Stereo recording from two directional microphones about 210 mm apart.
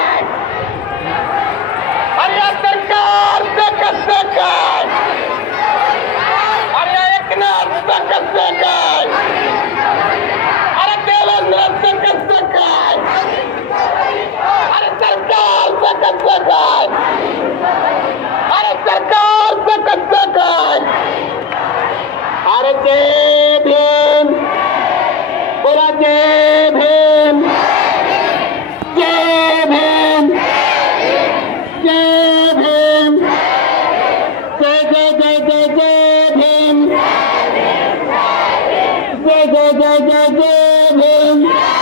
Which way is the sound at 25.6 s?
30° left (ahead or behind).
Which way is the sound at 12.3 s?
60° left (ahead or behind).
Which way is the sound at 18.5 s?
20° left (ahead or behind).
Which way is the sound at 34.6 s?
75° left (ahead or behind).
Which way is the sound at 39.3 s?
55° left (ahead or behind).